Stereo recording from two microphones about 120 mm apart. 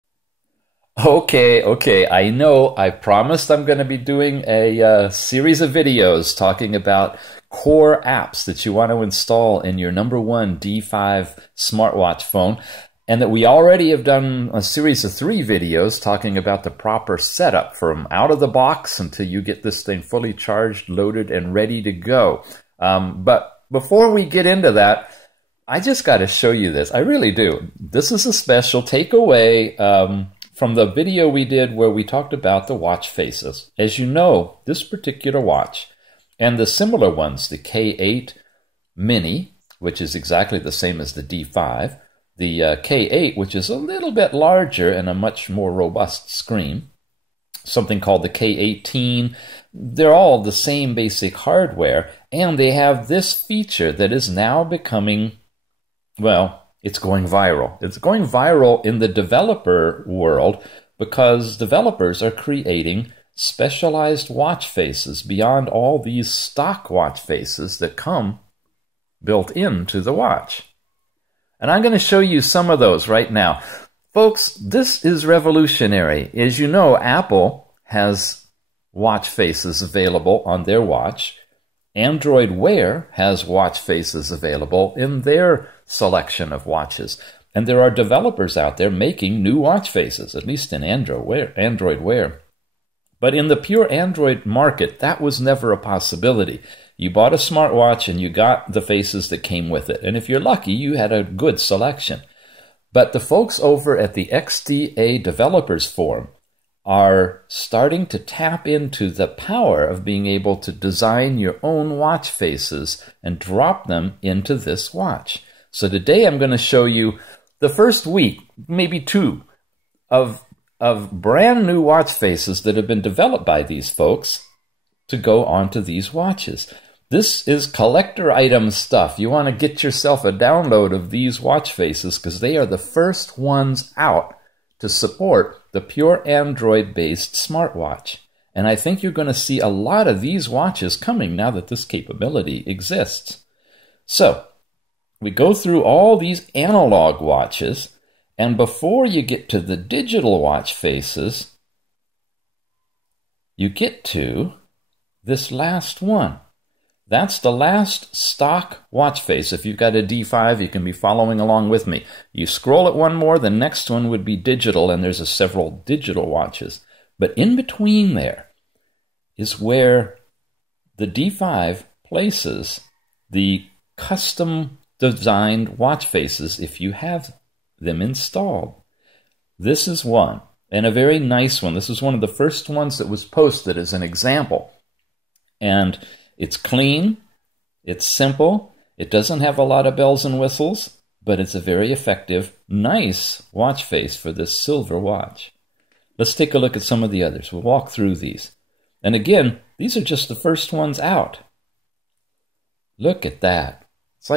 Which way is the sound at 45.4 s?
40° left (ahead or behind).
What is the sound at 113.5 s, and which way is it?
Speech, 45° left (ahead or behind).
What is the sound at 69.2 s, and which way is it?
Speech, 20° left (ahead or behind).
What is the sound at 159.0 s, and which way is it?
Speech, 45° left (ahead or behind).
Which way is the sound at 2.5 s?
Centre (ahead or behind).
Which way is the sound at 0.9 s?
20° left (ahead or behind).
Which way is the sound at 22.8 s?
25° left (ahead or behind).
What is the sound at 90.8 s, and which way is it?
Speech, 45° left (ahead or behind).